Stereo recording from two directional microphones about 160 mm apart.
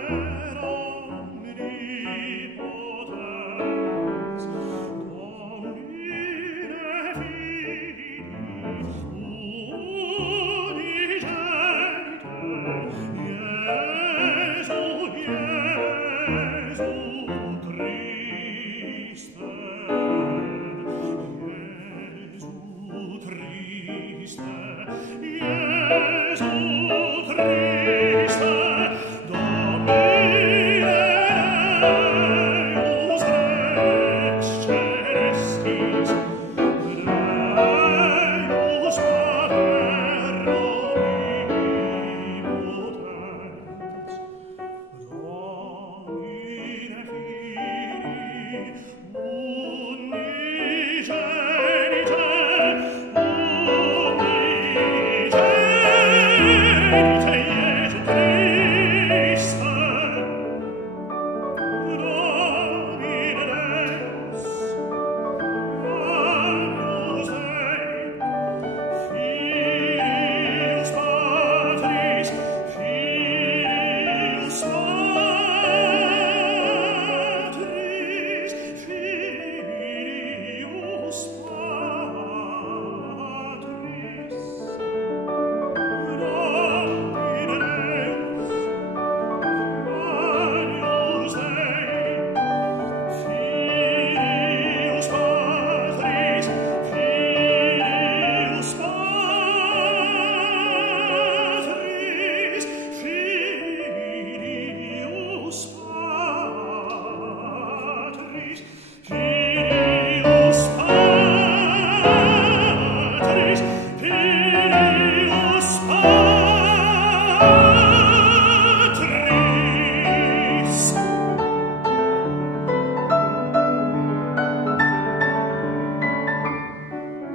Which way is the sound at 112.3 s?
50° right (ahead or behind).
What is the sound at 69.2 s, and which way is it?
Music, 40° right (ahead or behind).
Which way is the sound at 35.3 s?
50° right (ahead or behind).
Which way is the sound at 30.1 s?
45° right (ahead or behind).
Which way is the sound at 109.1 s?
40° right (ahead or behind).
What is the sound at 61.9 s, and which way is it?
Music, 50° right (ahead or behind).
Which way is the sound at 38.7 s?
50° right (ahead or behind).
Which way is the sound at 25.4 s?
50° right (ahead or behind).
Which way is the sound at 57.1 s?
50° right (ahead or behind).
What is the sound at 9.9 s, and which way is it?
Opera, 55° right (ahead or behind).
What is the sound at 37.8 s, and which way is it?
Music, 40° right (ahead or behind).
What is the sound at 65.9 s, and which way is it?
Music, 40° right (ahead or behind).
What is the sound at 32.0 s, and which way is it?
Opera, 45° right (ahead or behind).